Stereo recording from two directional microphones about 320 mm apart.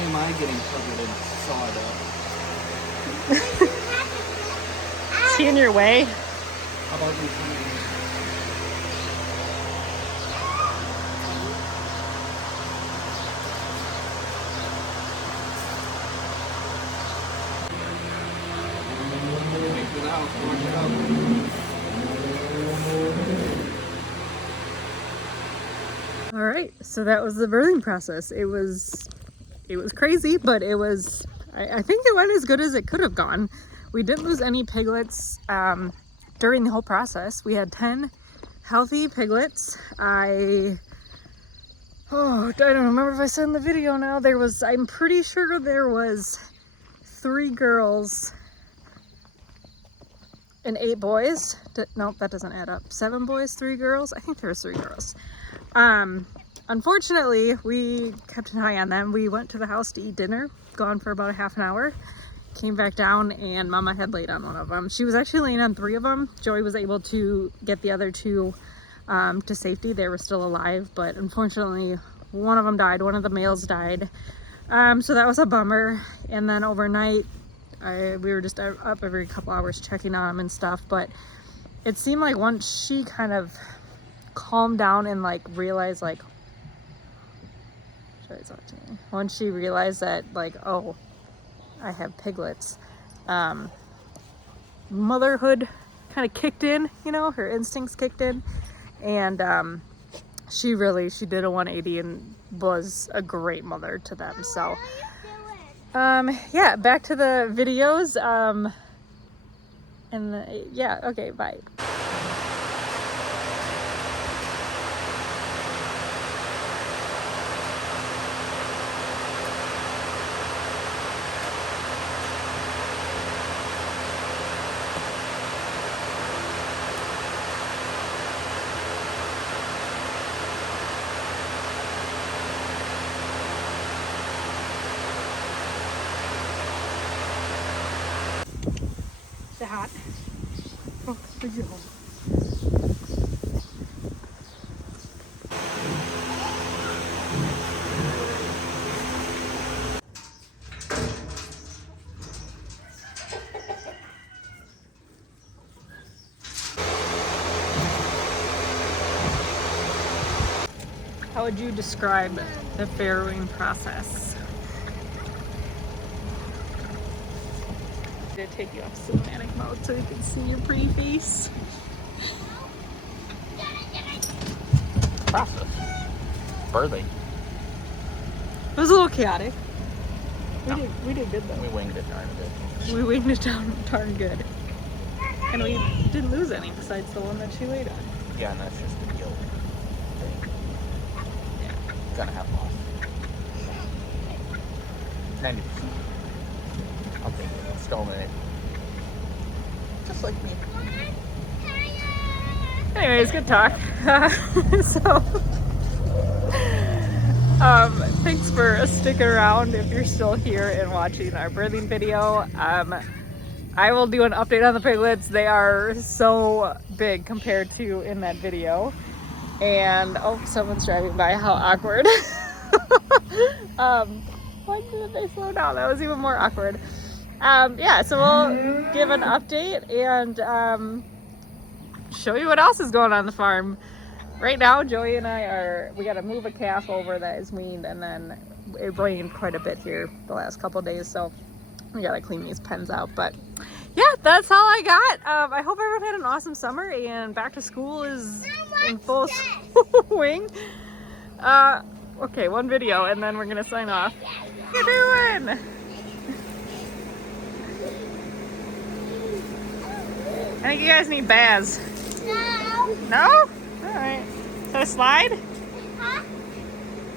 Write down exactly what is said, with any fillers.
Am I getting covered in sawdust? Is he in your way? How about you coming in? Make it out, wash it out. All right, so that was the birthing process. It was, it was crazy, but it was, I, I think it went as good as it could have gone. We didn't lose any piglets um, during the whole process. We had ten healthy piglets. I, oh, I don't remember if I said in the video now, there was, I'm pretty sure there was three girls and eight boys. Nope, that doesn't add up. Seven boys, three girls. I think there was three girls. Um, unfortunately, we kept an eye on them. We went to the house to eat dinner, gone for about a half an hour, came back down, and Mama had laid on one of them. She was actually laying on three of them. Joey was able to get the other two um, to safety. They were still alive, but unfortunately, one of them died. One of the males died. Um, so that was a bummer. And then overnight, I, we were just up every couple hours checking on them and stuff, but it seemed like once she kind of calmed down and like realized like once she realized that like, oh, I have piglets, um motherhood kind of kicked in, you know, her instincts kicked in, and um she really she did a one eighty and was a great mother to them. So um yeah, back to the videos. um and the, yeah okay bye. Is it hot? Oh, where'd you hold? How would you describe the farrowing process? To take you off cinematic mode so you can see your pretty face. Process. Birthing. It was a little chaotic. We, no. did, we did good though. We winged it darn good. We winged it down darn good. And we didn't lose any besides the one that she laid on. Yeah, and that's just the yolk thing. Yeah. Gonna have loss. ninety percent. I'll take it. I'm stolen it. Just like me. Anyways, good talk. Uh, so, um, thanks for sticking around if you're still here and watching our birthing video. Um, I will do an update on the piglets. They are so big compared to in that video. And, oh, someone's driving by. How awkward. um, why did they slow down? That was even more awkward. Um, yeah, so we'll give an update and um, show you what else is going on the farm. Right now, Joey and I are, we got to move a calf over that is weaned, and then it rained quite a bit here the last couple of days, so we got to clean these pens out. But yeah, that's all I got. Um, I hope everyone had an awesome summer, and back to school is in full swing. Uh, okay, one video, and then we're going to sign off. What you doing? I think you guys need baths. No. No? Alright. So slide?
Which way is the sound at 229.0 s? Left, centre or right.
Centre.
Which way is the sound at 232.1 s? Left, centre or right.
Centre.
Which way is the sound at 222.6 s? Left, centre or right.
Centre.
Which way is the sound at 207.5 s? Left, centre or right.
Centre.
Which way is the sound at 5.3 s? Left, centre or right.
Centre.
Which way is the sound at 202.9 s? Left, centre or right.
Centre.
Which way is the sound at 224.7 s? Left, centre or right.
Centre.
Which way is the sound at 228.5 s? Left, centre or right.
Right.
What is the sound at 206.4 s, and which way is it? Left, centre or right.
Vehicle, centre.